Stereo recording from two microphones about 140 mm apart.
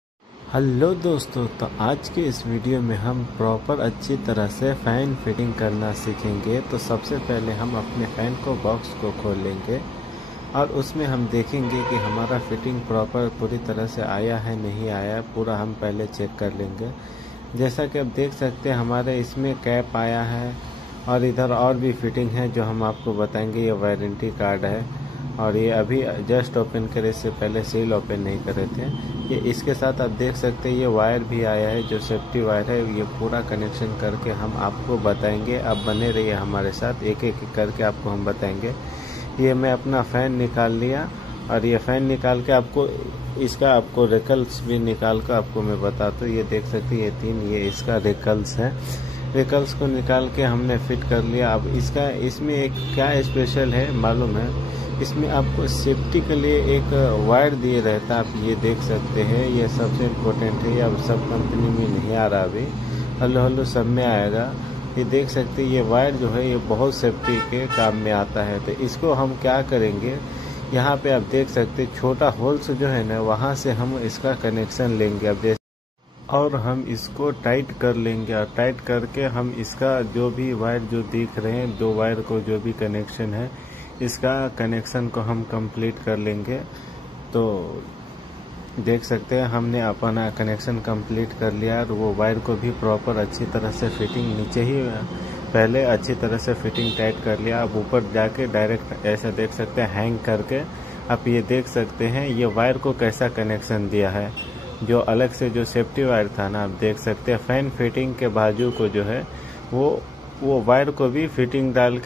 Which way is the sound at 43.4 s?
45° left (ahead or behind).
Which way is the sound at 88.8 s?
25° left (ahead or behind).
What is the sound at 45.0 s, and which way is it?
Speech, 35° left (ahead or behind).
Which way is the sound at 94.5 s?
15° left (ahead or behind).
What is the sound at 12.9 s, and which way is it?
Speech, 30° left (ahead or behind).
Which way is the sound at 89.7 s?
25° left (ahead or behind).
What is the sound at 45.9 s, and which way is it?
Speech, 20° left (ahead or behind).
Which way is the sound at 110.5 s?
10° left (ahead or behind).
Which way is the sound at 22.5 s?
25° left (ahead or behind).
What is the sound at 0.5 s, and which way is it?
A man's voice, 35° left (ahead or behind).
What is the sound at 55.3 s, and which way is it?
Speech, 30° left (ahead or behind).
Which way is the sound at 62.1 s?
25° left (ahead or behind).